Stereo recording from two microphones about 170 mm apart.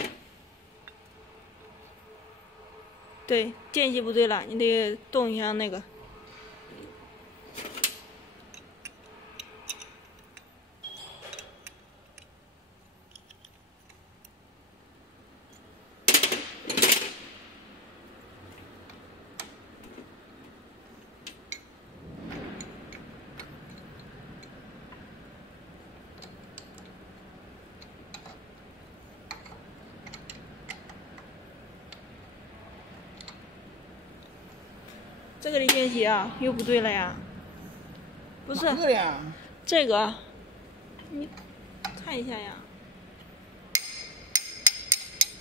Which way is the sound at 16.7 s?
55° left (ahead or behind).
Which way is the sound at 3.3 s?
15° left (ahead or behind).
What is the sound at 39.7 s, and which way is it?
A woman's voice, 5° right (ahead or behind).